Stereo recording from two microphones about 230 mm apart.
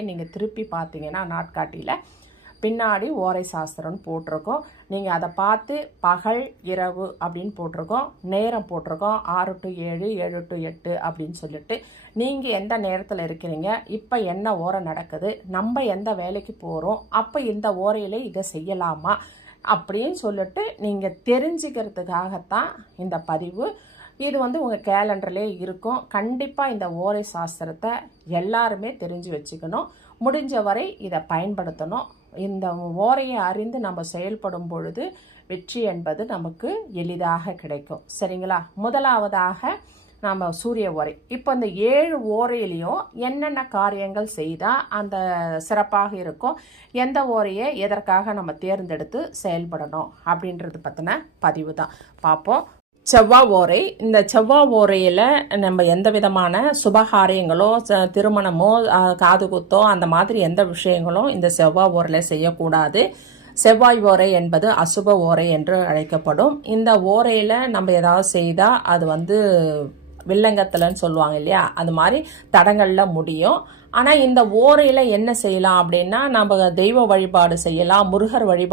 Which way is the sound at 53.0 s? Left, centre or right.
Centre.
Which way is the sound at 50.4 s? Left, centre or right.
Right.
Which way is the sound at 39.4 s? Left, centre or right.
Left.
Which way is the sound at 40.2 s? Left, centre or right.
Centre.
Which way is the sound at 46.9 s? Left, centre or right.
Centre.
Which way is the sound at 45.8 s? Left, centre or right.
Right.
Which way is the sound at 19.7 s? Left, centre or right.
Centre.